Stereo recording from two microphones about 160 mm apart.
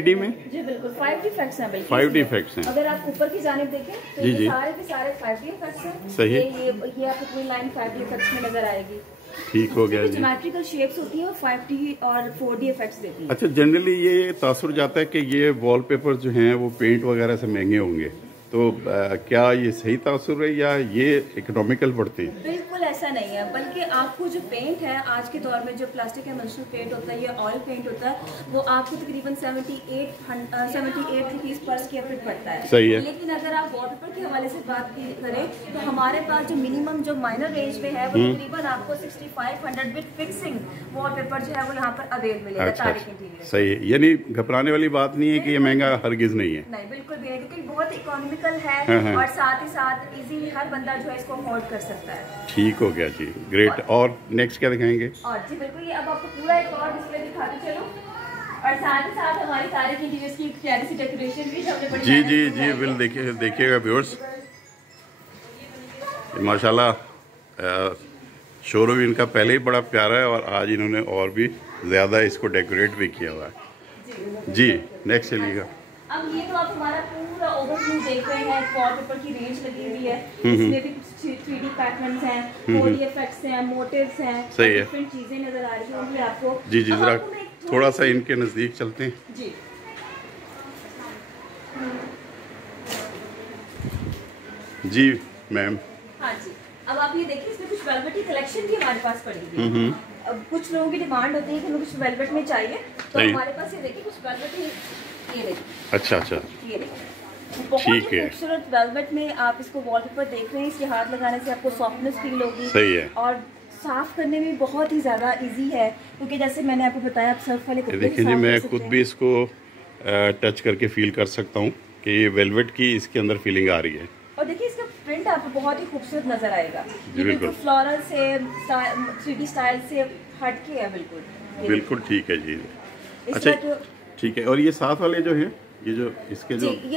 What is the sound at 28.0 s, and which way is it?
A woman's voice, 90° right.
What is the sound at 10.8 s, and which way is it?
A woman's voice, 60° right (ahead or behind).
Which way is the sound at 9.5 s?
10° left (ahead or behind).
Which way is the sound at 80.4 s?
20° left (ahead or behind).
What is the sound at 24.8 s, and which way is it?
A woman's voice, 70° right (ahead or behind).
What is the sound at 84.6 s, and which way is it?
Speech, 5° left (ahead or behind).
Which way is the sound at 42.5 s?
5° left (ahead or behind).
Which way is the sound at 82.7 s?
15° left (ahead or behind).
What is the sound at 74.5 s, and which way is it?
A man's voice, 15° left (ahead or behind).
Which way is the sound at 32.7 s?
5° left (ahead or behind).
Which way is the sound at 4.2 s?
5° left (ahead or behind).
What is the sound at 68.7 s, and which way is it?
A man's voice, 5° left (ahead or behind).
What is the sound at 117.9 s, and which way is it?
Speech, 5° left (ahead or behind).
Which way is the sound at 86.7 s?
5° left (ahead or behind).